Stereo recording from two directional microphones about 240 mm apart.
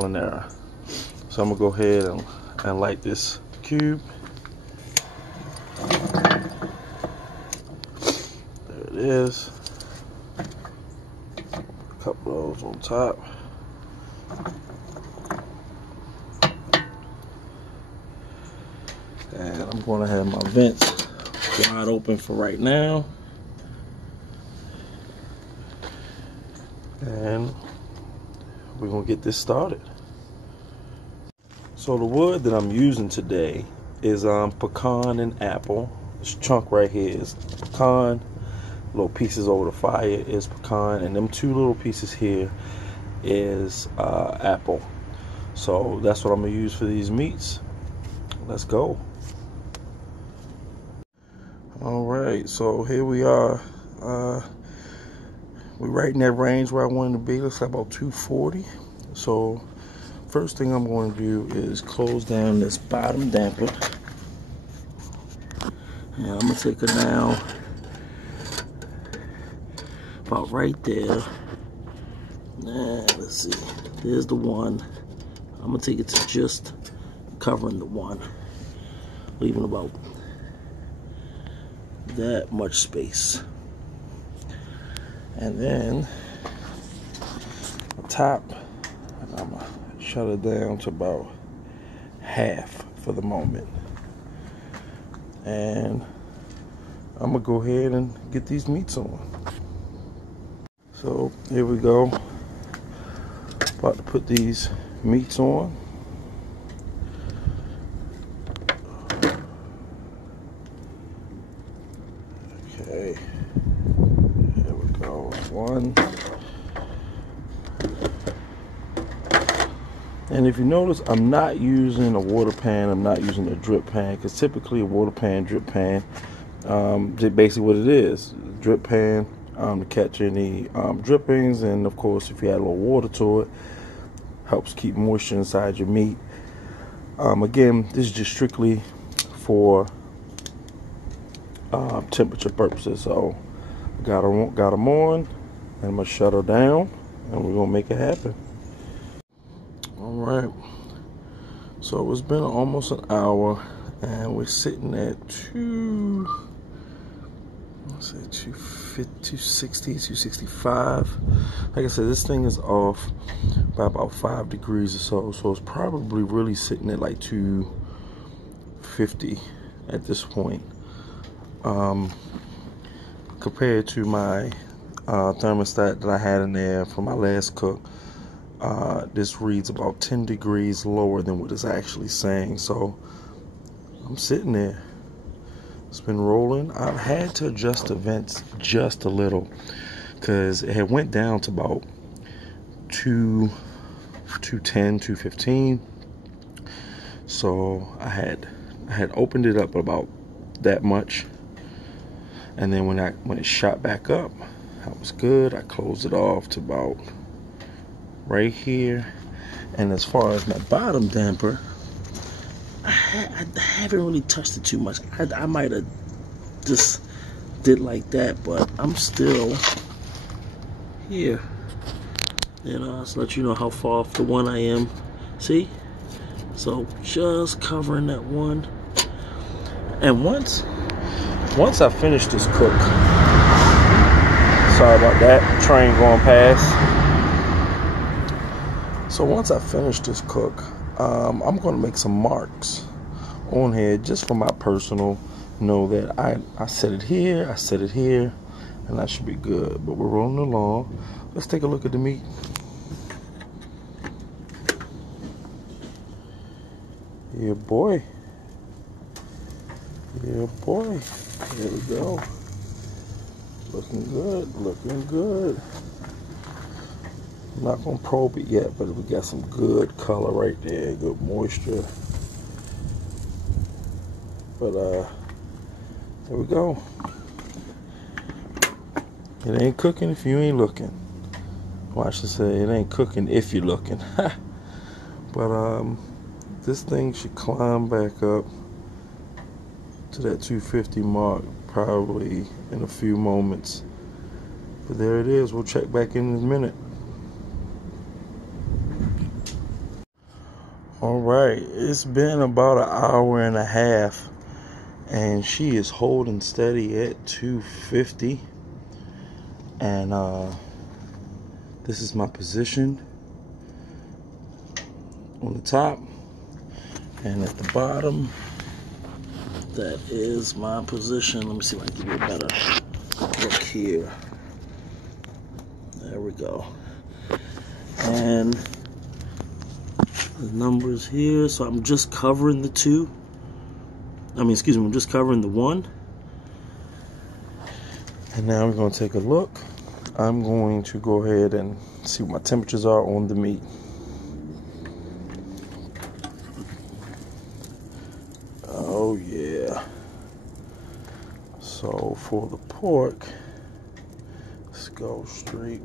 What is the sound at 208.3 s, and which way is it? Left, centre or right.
Speech, centre.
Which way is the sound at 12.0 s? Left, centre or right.
Centre.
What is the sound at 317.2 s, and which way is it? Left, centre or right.
Speech, centre.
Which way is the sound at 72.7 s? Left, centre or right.
Centre.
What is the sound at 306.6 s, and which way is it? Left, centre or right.
Speech, centre.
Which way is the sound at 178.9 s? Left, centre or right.
Centre.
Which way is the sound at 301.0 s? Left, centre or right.
Centre.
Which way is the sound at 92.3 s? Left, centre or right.
Centre.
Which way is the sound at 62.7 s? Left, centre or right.
Centre.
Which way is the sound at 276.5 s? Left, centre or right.
Centre.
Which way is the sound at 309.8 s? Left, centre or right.
Centre.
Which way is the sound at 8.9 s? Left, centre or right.
Centre.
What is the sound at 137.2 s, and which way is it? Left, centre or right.
Speech, centre.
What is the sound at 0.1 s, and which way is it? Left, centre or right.
Speech, centre.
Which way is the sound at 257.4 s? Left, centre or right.
Centre.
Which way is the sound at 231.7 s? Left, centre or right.
Centre.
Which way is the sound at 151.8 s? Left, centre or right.
Centre.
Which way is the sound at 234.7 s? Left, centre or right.
Centre.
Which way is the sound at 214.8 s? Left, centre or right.
Centre.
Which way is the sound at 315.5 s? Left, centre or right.
Centre.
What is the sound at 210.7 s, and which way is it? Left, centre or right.
Speech, centre.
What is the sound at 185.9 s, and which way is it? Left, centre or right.
Speech, centre.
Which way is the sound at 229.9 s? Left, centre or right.
Centre.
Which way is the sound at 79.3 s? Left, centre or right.
Centre.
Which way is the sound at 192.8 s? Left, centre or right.
Centre.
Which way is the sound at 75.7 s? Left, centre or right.
Centre.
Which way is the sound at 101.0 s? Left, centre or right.
Centre.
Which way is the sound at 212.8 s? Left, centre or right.
Centre.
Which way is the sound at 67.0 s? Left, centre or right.
Centre.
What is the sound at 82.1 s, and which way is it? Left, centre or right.
Speech, centre.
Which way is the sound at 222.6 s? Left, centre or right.
Centre.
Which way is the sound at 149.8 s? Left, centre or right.
Centre.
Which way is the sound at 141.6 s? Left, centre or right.
Centre.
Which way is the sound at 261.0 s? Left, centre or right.
Centre.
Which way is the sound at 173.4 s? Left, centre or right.
Centre.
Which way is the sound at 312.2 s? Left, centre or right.
Centre.